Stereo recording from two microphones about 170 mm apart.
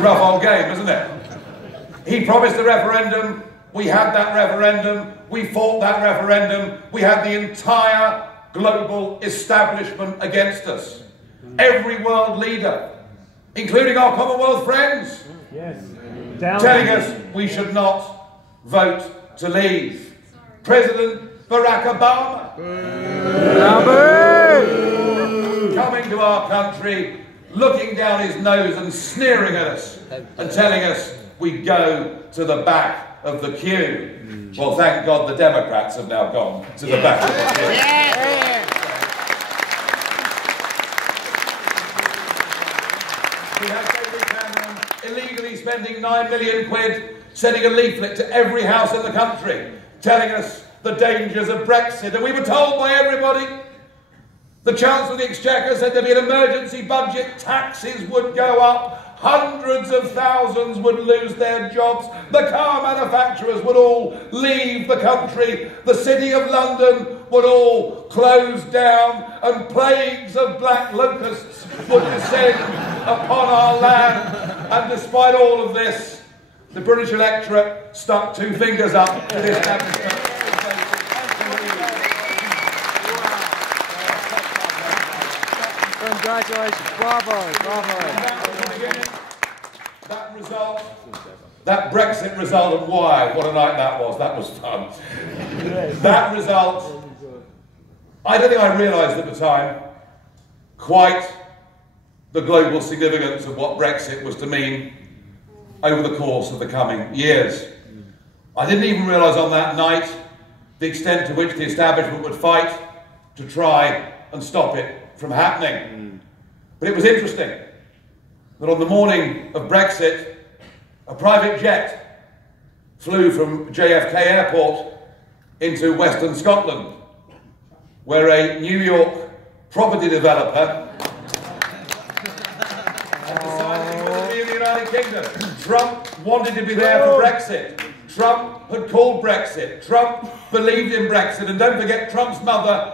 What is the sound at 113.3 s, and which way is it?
A man's voice, 40° left (ahead or behind).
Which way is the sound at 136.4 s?
Centre (ahead or behind).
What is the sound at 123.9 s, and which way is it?
Speech, centre (ahead or behind).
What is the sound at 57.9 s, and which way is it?
A man's voice, 40° left (ahead or behind).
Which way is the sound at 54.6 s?
45° left (ahead or behind).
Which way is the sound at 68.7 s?
40° left (ahead or behind).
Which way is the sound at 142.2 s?
40° left (ahead or behind).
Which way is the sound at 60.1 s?
40° left (ahead or behind).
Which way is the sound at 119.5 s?
40° left (ahead or behind).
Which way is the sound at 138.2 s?
35° left (ahead or behind).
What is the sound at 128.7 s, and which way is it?
A man's voice, 45° left (ahead or behind).